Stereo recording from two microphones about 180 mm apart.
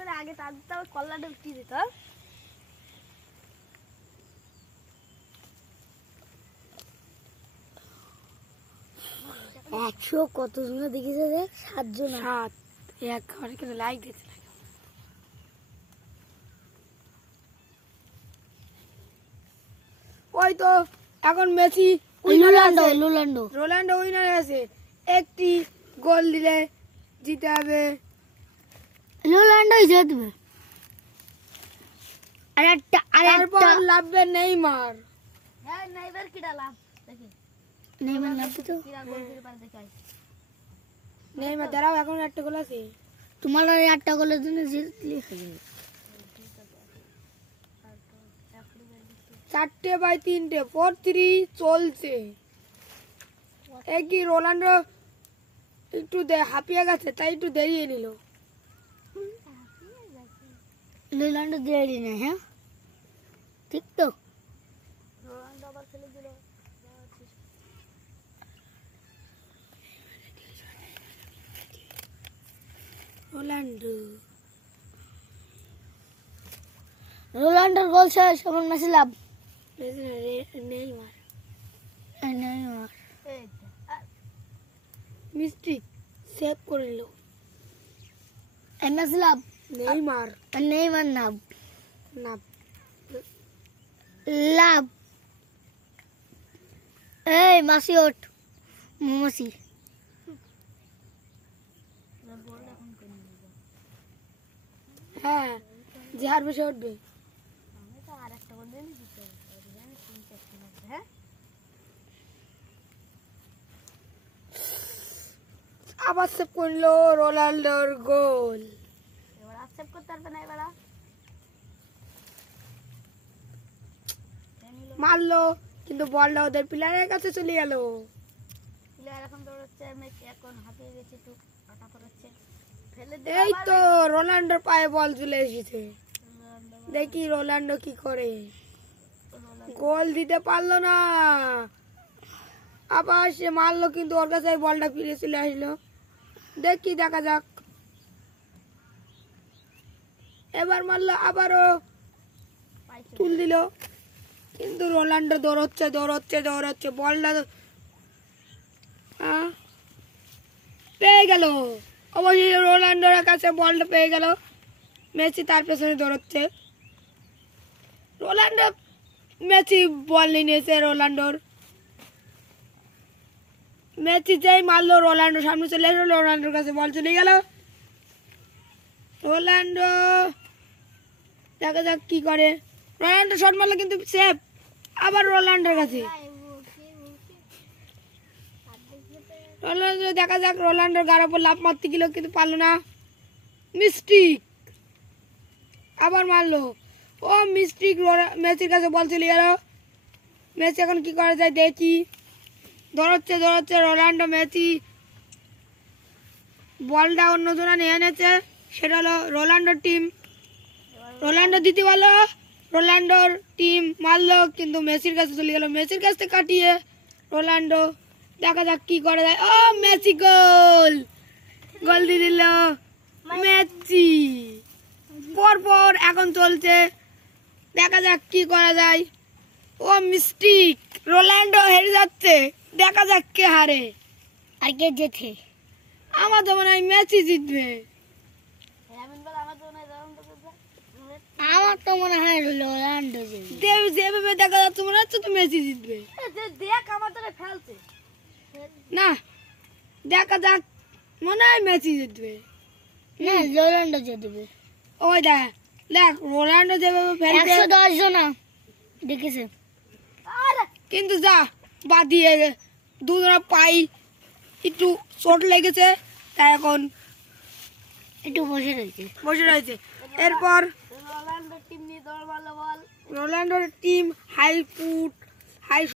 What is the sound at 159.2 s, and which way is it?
Speech, 45° right (ahead or behind).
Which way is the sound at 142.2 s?
45° right (ahead or behind).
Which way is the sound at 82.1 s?
45° right (ahead or behind).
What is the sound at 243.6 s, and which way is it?
Speech, 40° right (ahead or behind).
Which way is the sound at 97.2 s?
50° right (ahead or behind).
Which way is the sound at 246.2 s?
Centre (ahead or behind).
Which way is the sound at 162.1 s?
40° right (ahead or behind).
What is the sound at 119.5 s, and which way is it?
Speech, 5° left (ahead or behind).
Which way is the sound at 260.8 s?
55° right (ahead or behind).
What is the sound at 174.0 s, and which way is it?
Speech, 45° right (ahead or behind).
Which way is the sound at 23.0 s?
35° right (ahead or behind).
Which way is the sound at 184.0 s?
55° right (ahead or behind).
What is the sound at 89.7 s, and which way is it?
Speech, 25° right (ahead or behind).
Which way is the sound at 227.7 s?
65° right (ahead or behind).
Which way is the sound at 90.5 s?
55° right (ahead or behind).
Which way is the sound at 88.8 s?
50° right (ahead or behind).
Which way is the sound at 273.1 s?
30° right (ahead or behind).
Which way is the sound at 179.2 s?
60° right (ahead or behind).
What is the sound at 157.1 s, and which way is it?
Speech, 50° right (ahead or behind).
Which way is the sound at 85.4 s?
35° right (ahead or behind).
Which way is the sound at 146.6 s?
25° right (ahead or behind).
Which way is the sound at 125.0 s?
40° right (ahead or behind).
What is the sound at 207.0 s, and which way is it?
A child's voice, 55° right (ahead or behind).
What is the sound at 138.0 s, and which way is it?
Speech, 40° right (ahead or behind).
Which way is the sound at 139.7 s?
35° right (ahead or behind).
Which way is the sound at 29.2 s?
40° right (ahead or behind).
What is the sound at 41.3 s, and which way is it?
A man's voice, 30° right (ahead or behind).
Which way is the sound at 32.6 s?
45° right (ahead or behind).